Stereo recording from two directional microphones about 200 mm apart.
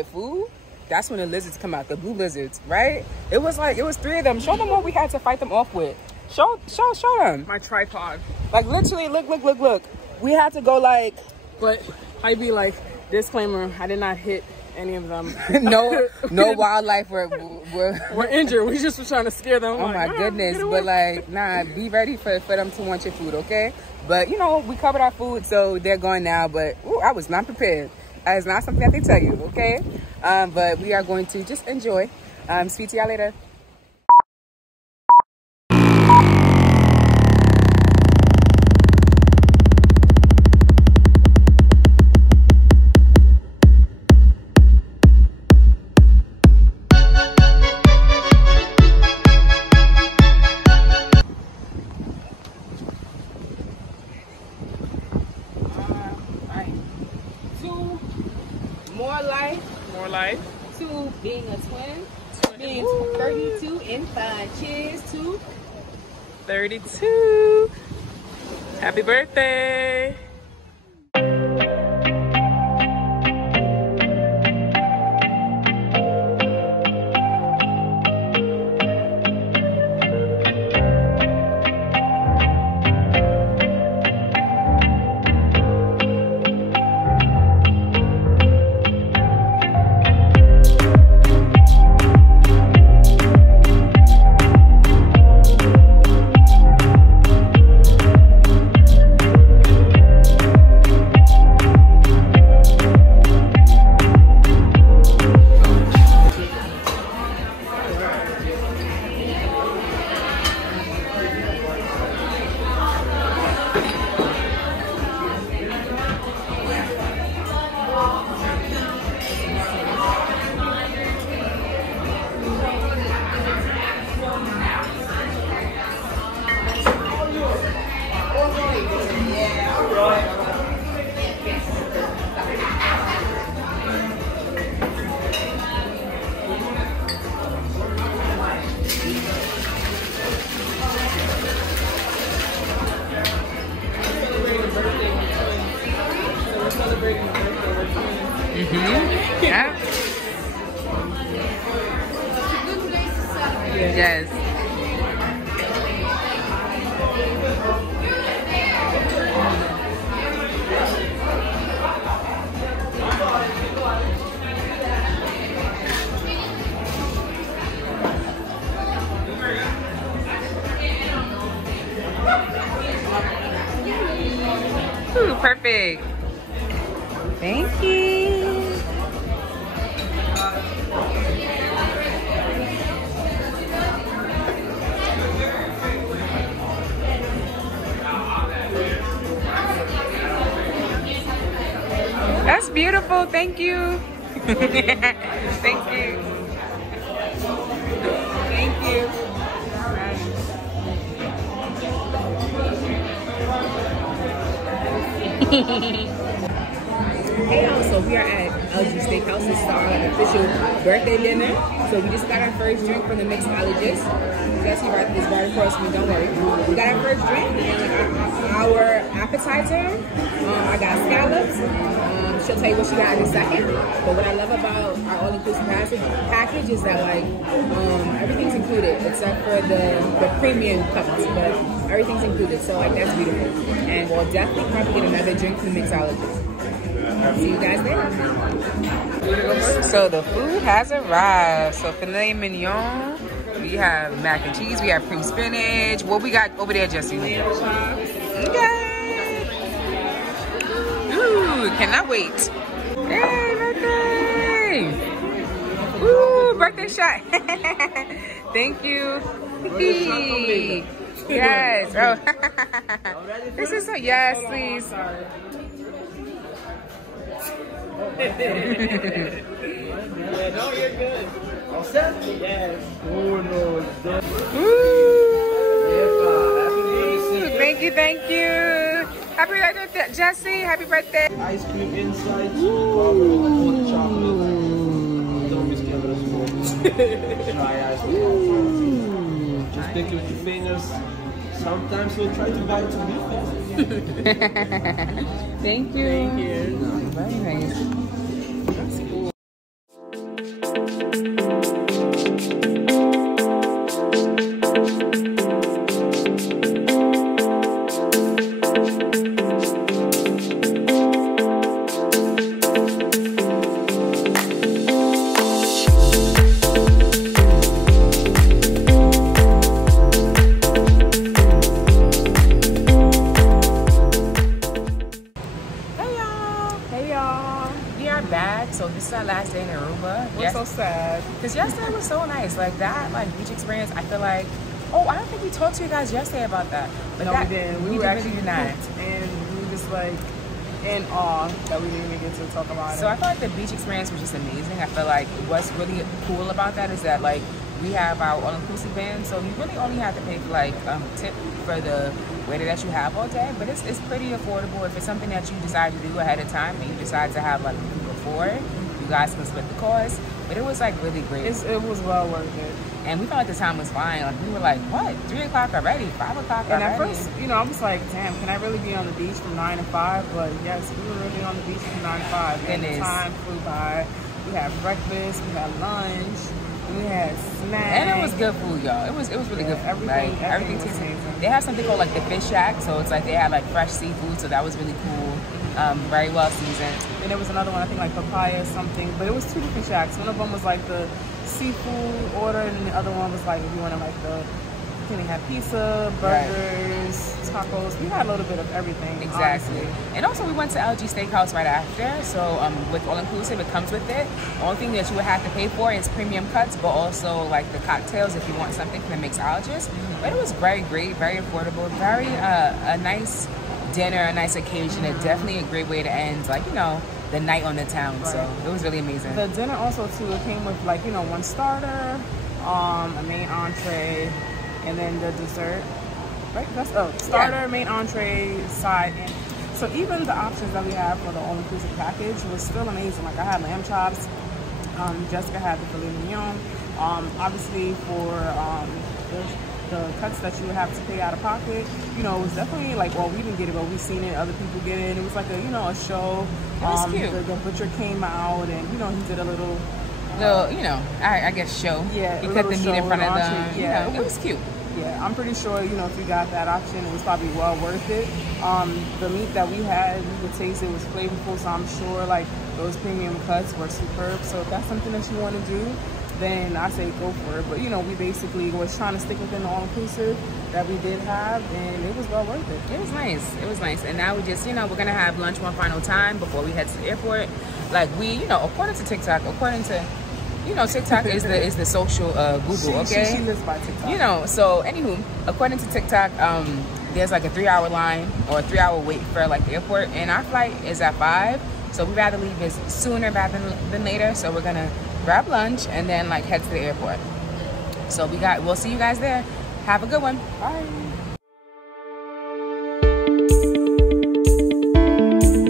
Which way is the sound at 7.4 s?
10° left (ahead or behind).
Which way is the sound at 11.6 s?
25° left (ahead or behind).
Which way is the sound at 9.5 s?
35° right (ahead or behind).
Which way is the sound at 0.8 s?
15° right (ahead or behind).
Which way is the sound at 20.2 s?
15° right (ahead or behind).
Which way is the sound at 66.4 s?
Centre (ahead or behind).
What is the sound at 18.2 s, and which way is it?
Speech, centre (ahead or behind).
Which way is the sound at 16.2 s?
5° left (ahead or behind).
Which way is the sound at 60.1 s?
Centre (ahead or behind).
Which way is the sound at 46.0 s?
Centre (ahead or behind).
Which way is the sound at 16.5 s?
20° right (ahead or behind).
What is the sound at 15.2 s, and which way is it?
Speech, 15° right (ahead or behind).